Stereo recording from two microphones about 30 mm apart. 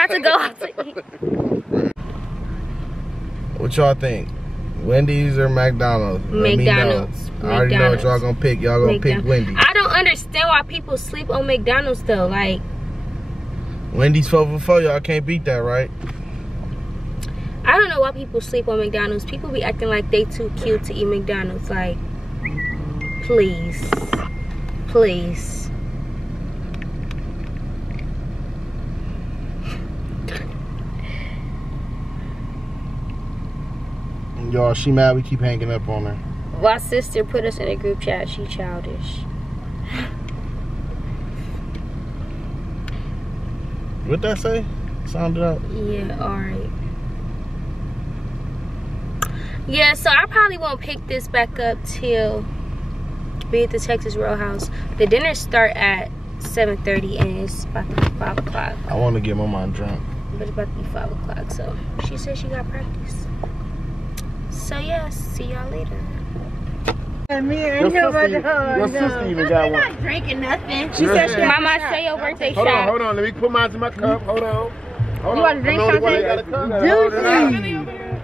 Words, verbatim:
I have to go out to eat. What y'all think? Wendy's or McDonald's? Let McDonald's. Me know. I already McDonald's. know what y'all gonna pick. Y'all gonna McDonald's. pick Wendy's. I don't understand why people sleep on McDonald's though. Like, Wendy's four for four. Y'all can't beat that, right? I don't know why people sleep on McDonald's. People be acting like they too cute to eat McDonald's. Like, please, please. Y'all, she mad we keep hanging up on her. My sister put us in a group chat. She childish. What'd that say? Sound it out? Yeah, alright. Yeah, so I probably won't pick this back up till we at the Texas Roadhouse. The dinner start at seven thirty and it's about to be five o'clock. I want to get my mom drunk. But it's about to be five o'clock, so she said she got practice. So yeah, see y'all later. And me and your sister, your sister even got one. I'm not drinking nothing. She said she Mama, say your birthday shot. Hold on, hold on. Let me put mine in my cup. Hold on. Hold you on. want to drink something? Juicy.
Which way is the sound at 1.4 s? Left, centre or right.
Right.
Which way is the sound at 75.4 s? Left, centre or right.
Right.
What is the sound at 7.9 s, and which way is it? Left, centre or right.
Speech, centre.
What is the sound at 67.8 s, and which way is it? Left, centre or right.
Speech, right.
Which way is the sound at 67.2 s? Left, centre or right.
Right.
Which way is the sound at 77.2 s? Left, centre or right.
Left.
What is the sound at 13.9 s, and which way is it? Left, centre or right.
Speech, right.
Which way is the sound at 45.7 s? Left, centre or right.
Centre.